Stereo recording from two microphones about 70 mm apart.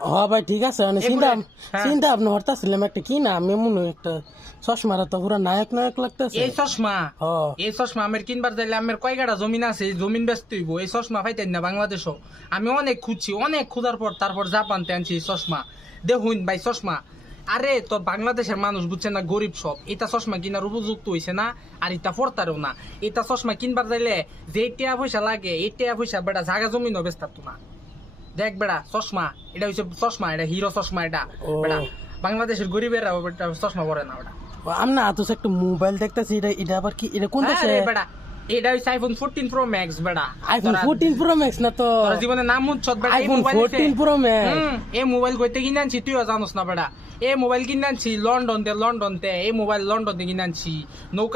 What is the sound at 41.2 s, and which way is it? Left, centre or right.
Speech, right.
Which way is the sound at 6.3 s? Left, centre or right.
Centre.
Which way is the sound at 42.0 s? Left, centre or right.
Right.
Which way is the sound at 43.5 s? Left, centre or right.
Right.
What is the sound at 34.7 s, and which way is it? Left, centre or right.
Speech, right.